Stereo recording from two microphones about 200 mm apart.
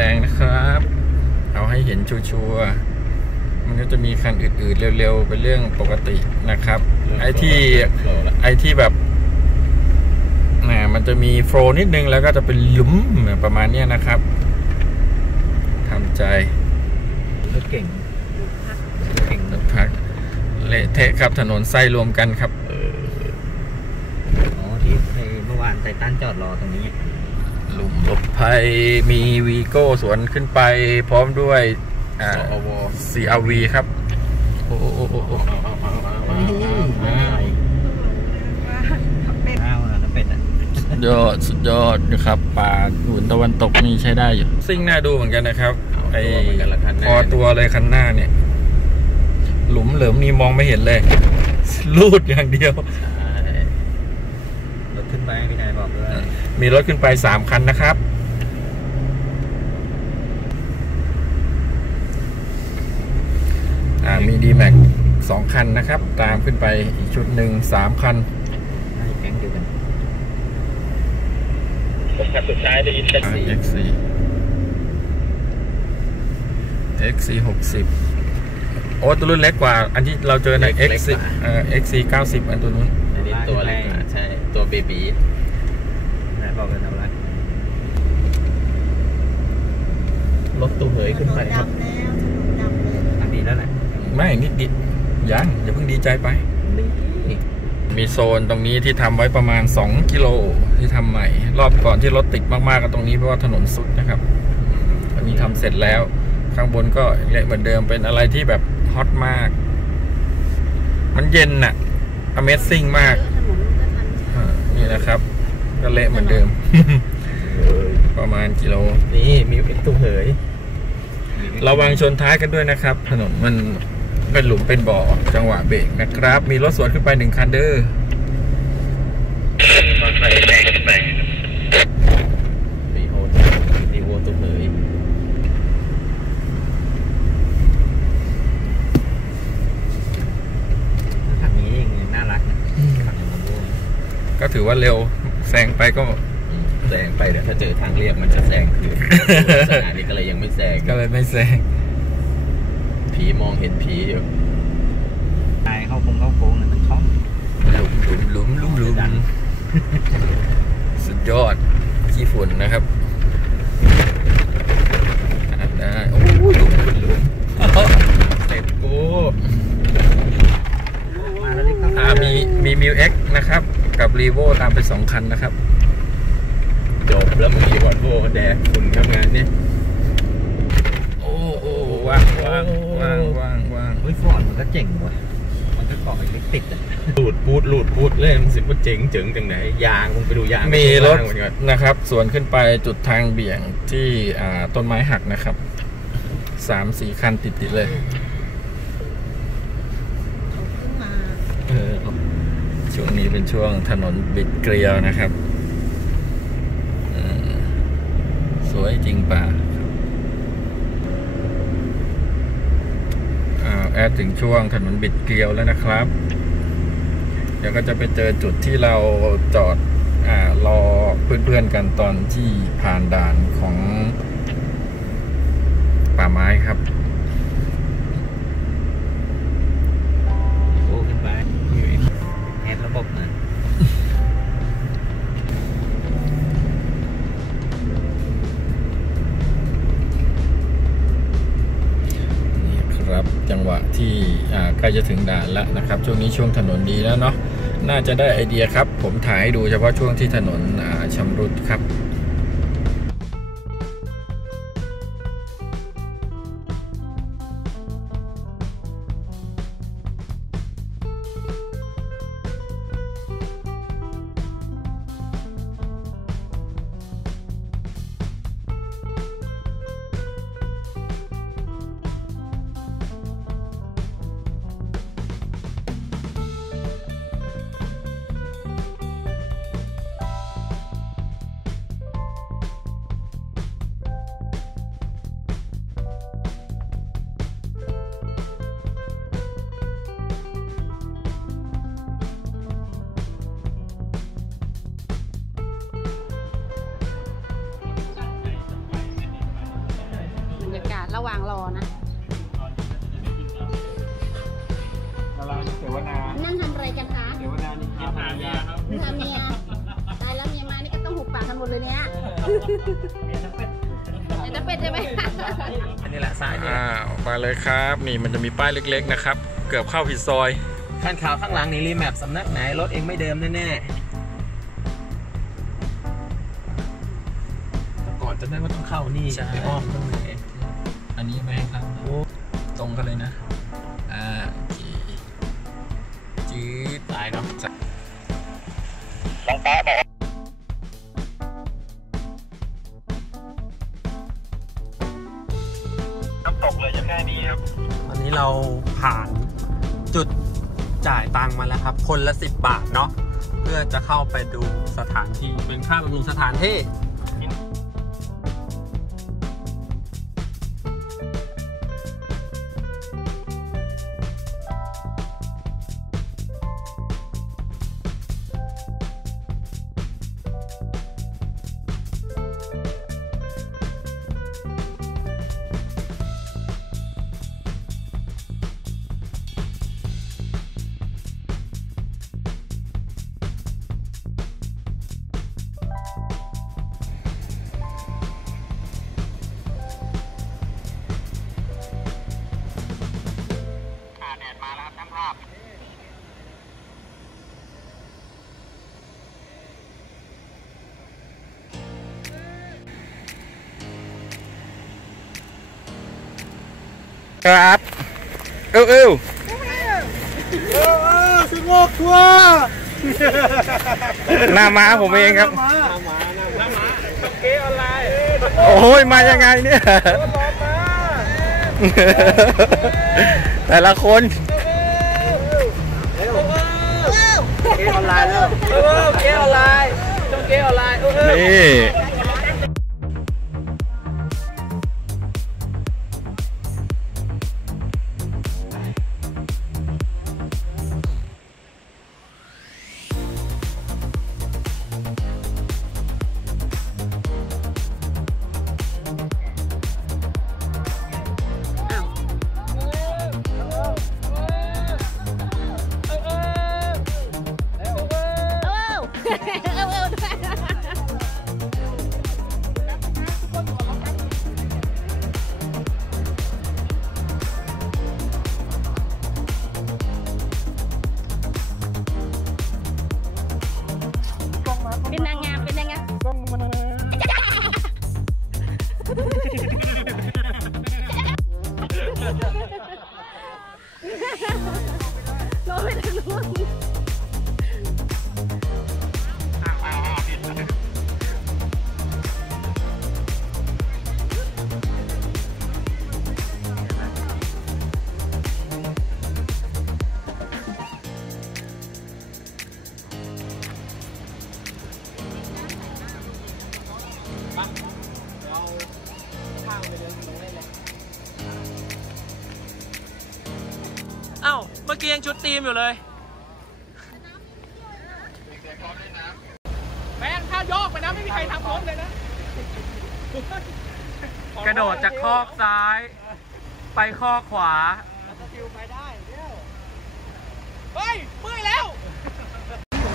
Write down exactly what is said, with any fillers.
แรงนะครับเอาให้เห็นชัวร์ๆมันก็จะมีคันอื่นๆเร็วๆเป็นเรื่องปกตินะครับไอ้ที่ไอ้ที่แบบนะมันจะมีโฟล์นิดนึงแล้วก็จะเป็นหลุมประมาณนี้นะครับทำใจรถเก่งเก่งรถพักเละเทะครับถนนไส้รวมกันครับอ๋อที่เมื่อวานไททันจอดรอตรงนี้หลุมหลบภัยมีวีโก้สวนขึ้นไปพร้อมด้วยซี อาร์ วี ครับโอ้โหโอ้โหโอ้โหยอดสุดยอดนะครับป่าหุ่นตะวันตกนี่ใช้ได้อยู่ซิ่งน่าดูเหมือนกันนะครับไอ้พอตัวเลยคันหน้าเนี่ยหลุมเหลิมนี่มองไม่เห็นเลยลูดอย่างเดียวรถขึ้นไปพี่นายบอกด้วยมีรถขึ้นไปสามคันนะครับอ่ามี ดี แม็ก สองคันนะครับตามขึ้นไปอีกชุดหนึ่งสามคันแก๊งเดียวกันผมขับสุดท้ายได้ยินแท็กซี่ เอ็กซ์ ซี เอ็กซ์ ซี หกสิบโอ้ตัวรุ่นเล็กกว่าอันที่เราเจอใน เอ็กซ์ ซี เอ่อ เอ็กซ์ ซี เก้าสิบอันตัวนู้นอันนี้ตัวเล็กใช่ตัวเบบีนายบอกกันเอาไรรถตู้เหยขึ้นไปครับอันนี้แล้วแหละไม่นิดดิยังอย่าเพิ่งดีใจไปมีโซนตรงนี้ที่ทำไว้ประมาณสองกิโลที่ทำใหม่รอบก่อนที่รถติดมากๆกันตรงนี้เพราะว่าถนนสุดนะครับอันนี้ทำเสร็จแล้วข้างบนก็เหมือนเดิมเป็นอะไรที่แบบฮอตมากมันเย็นน่ะ Amazing มากนี่นะครับก็เละเหมือนเดิมประมาณกิโลนี่มีเป็นตู้เหยระวังชนท้ายกันด้วยนะครับถนนมันเป็นหลุมเป็นบ่อจังหวะเบรกนะครับมีรถสวนขึ้นไปหนึ่งคันเด้อมาใส่แบกขึ้นไปมีโฮมีโฮตุ้มเลยขับนี้ยังน่ารักนะขับอย่างมันด้วยก็ถือว่าเร็วแซงไปก็แซงไปเดี๋ยวถ้าเจอทางเรียบมันจะแซงคือสถานีก็เลยยังไม่แซงก็เลยไม่แซงผีมองเห็นผีอยู่ตายเข้าโค้งเข้าโค้งเลยมันคล่องหลุมหลุมหลุมหลุมสุดยอดขี้ฝุ่นนะครับได้โอ้ยหลุมหลุมเต็มโอ้อ่ามีมีมิวเอ็กนะครับกับรีโวตามไปสองคันนะครับจบแล้วมีวอลโว่แดกฝุ่นทำงานนี่โอ้โอ้ว่างว่างว่างว่างว่างเฮ้ยฟอร์ดมันก็เจ๋งว่ะมันก็เกาะเล็กติดอ่ะหลุดพูดหลุดพูดเล่นสิว่าเจ๋งเจ๋งจังไหนยางมึงไปดูยางมีรถนะครับส่วนขึ้นไปจุดทางเบี่ยงที่ต้นไม้หักนะครับสามสี่คันติดติดเลยช่วงนี้เป็นช่วงถนนบิดเกลียวนะครับสวยจริงป่ะแอดถึงช่วงถนนบิดเกลียวแล้วนะครับเดี๋ยวก็จะไปเจอจุดที่เราจอดอ่ารอเพื่อนๆกันตอนที่ผ่านด่านของป่าไม้ครับโอ้ขึ้นไปแอดระบบนะจังหวะที่ใกล้จะถึงด่านแล้วนะครับช่วงนี้ช่วงถนนดีแล้วเนาะน่าจะได้ไอเดียครับผมถ่ายให้ดูเฉพาะช่วงที่ถนนชำรุดครับ ระหว่างรอนะเสวนานั่งทำอะไรกันคะเสวนานี่กินทานเมียครับทานเมียตายแล้วเมียมานี่ก็ต้องหุบปากกันหมดเลยเนี้ยเมียน้ำเป็ดเมียน้ำเป็ดใช่ไหมอันนี้แหละซ้ายเนี่ยมาเลยครับนี่มันจะมีป้ายเล็กๆนะครับเกือบเข้าผิดซอยขั้นข่าวข้างหลังนี่รีแมปสำนักไหนรถเองไม่เดิมแน่ๆก่อนจะได้ว่าต้องเข้านี่ไปอ้อมตรงไหนอันนี้ไม่ให้ครับตรงกันเลยนะอ่าโอเคจืดตายเนาะลองป้าบอกน้ำตกเลยยังได้นี้ครับอันนี้เราผ่านจุดจ่ายตังค์มาแล้วครับคนละสิบบาทเนาะเพื่อจะเข้าไปดูสถานที่เป็นค่าบำรุงสถานที่ครับเอ้าเอ้าเออสงบทัวหน้าม้าผมเองครับหน้าม้าหน้าม้าต้องเกออนไลน์โอ้ยมายังไงเนี่ยแต่ละคนเกออนไลน์แล้วเกออนไลน์ต้องเกออนไลน์นี่เป็นนางงามเป็นนางงามโน้ตไปทางโน้นเอ้าเมื่อกี้ยังชุดทีมอยู่เลยแม่งถ้าโยกไปนะไม่มีใครทำล้มเลยนะกระโดดจากคอกซ้ายไปคอกขวาไปได้เฮ้ยเมื่อยแล้ว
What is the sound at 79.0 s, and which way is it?
Speech, 15° left (ahead or behind).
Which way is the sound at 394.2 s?
5° left (ahead or behind).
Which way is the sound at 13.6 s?
Centre (ahead or behind).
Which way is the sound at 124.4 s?
Centre (ahead or behind).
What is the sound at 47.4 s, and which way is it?
Speech, 5° right (ahead or behind).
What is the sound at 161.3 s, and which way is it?
Speech, centre (ahead or behind).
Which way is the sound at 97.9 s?
5° left (ahead or behind).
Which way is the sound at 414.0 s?
5° right (ahead or behind).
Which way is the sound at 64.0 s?
10° right (ahead or behind).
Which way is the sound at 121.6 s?
30° right (ahead or behind).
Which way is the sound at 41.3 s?
Centre (ahead or behind).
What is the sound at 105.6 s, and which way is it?
Speech, centre (ahead or behind).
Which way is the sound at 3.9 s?
10° left (ahead or behind).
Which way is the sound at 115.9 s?
Centre (ahead or behind).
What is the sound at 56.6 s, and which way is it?
Speech, centre (ahead or behind).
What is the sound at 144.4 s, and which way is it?
Speech, 5° left (ahead or behind).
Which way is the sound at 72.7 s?
10° right (ahead or behind).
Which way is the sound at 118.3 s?
Centre (ahead or behind).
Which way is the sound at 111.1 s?
5° left (ahead or behind).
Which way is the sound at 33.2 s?
Centre (ahead or behind).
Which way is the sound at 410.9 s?
35° left (ahead or behind).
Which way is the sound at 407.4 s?
10° right (ahead or behind).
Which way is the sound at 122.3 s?
Centre (ahead or behind).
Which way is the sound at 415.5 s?
30° right (ahead or behind).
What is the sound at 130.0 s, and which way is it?
Vehicle, 10° right (ahead or behind).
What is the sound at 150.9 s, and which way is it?
Speech, centre (ahead or behind).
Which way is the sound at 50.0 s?
Centre (ahead or behind).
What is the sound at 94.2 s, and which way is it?
Speech, centre (ahead or behind).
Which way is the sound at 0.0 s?
5° left (ahead or behind).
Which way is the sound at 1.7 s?
5° left (ahead or behind).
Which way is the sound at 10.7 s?
Centre (ahead or behind).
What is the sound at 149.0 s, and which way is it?
Speech, centre (ahead or behind).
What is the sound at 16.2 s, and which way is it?
Speech, centre (ahead or behind).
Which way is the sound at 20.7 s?
Centre (ahead or behind).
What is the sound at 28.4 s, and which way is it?
Speech, 5° right (ahead or behind).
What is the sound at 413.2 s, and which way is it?
Speech, 10° left (ahead or behind).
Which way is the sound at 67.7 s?
10° right (ahead or behind).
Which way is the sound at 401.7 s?
Centre (ahead or behind).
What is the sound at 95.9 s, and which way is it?
Speech, centre (ahead or behind).